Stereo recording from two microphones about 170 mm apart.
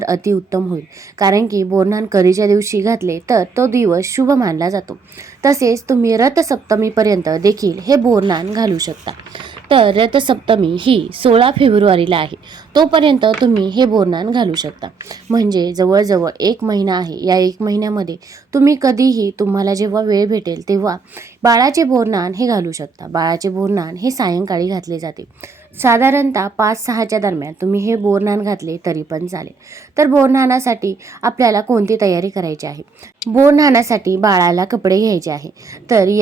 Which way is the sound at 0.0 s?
15° right (ahead or behind).